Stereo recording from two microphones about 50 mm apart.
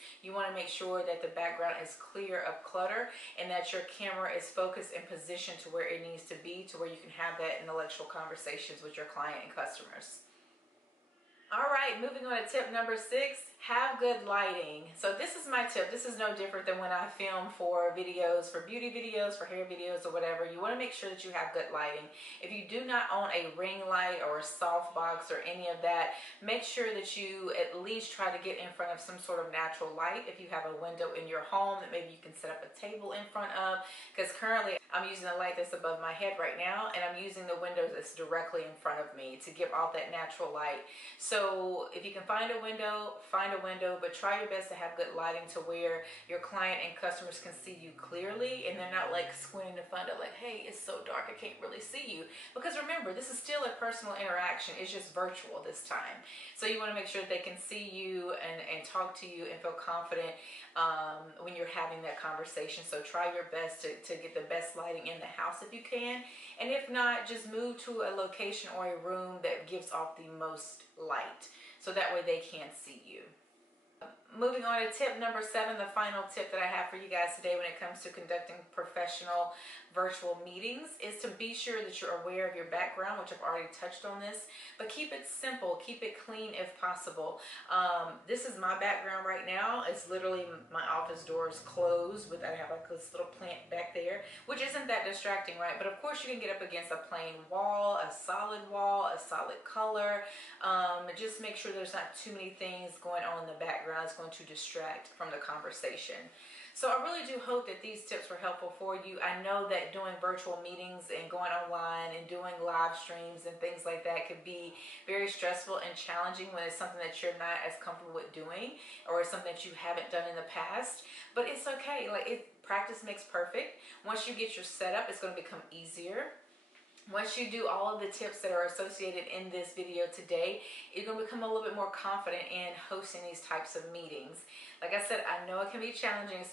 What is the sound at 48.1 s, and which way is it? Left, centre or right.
Speech, centre.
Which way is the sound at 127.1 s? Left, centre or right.
Centre.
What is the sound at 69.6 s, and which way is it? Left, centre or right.
Speech, centre.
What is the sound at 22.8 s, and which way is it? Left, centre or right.
Speech, centre.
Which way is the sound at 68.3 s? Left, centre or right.
Centre.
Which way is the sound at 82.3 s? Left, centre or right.
Centre.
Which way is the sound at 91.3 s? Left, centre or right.
Centre.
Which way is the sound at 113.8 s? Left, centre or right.
Centre.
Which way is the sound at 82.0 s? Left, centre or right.
Left.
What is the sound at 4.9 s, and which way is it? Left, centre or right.
Speech, centre.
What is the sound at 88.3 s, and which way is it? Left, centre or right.
Speech, centre.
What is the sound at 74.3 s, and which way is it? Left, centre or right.
Speech, centre.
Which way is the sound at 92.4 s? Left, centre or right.
Centre.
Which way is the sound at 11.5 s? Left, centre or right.
Centre.